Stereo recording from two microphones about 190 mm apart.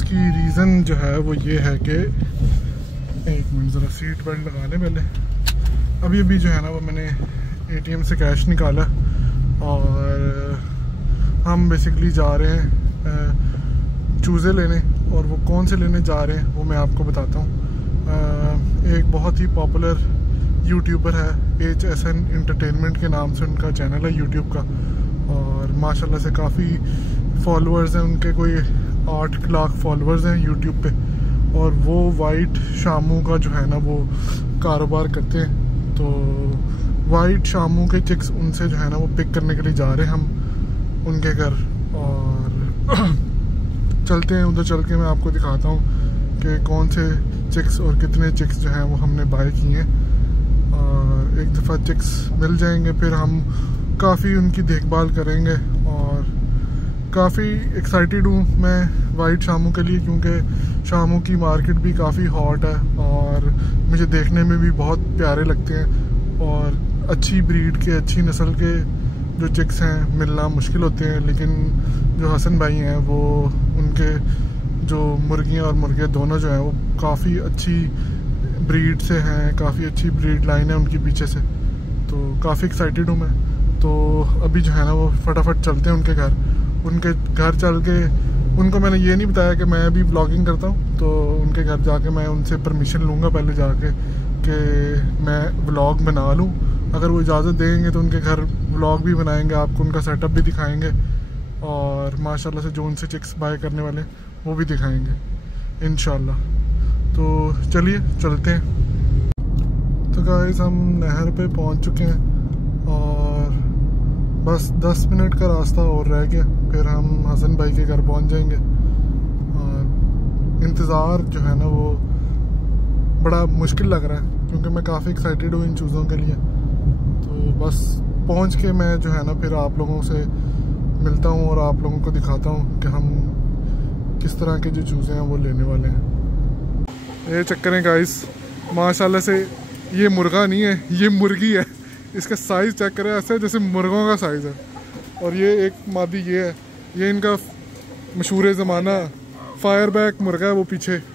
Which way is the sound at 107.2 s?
15° left (ahead or behind).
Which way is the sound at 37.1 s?
20° left (ahead or behind).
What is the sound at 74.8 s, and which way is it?
Speech, 15° left (ahead or behind).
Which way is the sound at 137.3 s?
5° left (ahead or behind).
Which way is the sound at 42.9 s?
20° left (ahead or behind).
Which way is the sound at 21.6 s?
15° left (ahead or behind).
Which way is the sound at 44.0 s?
20° left (ahead or behind).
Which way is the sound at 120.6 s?
15° left (ahead or behind).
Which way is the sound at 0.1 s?
20° left (ahead or behind).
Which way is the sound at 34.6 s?
25° left (ahead or behind).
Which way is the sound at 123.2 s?
15° left (ahead or behind).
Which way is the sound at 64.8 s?
15° left (ahead or behind).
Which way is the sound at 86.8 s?
20° left (ahead or behind).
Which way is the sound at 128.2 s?
20° left (ahead or behind).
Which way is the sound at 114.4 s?
15° left (ahead or behind).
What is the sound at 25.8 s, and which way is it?
Speech, 15° left (ahead or behind).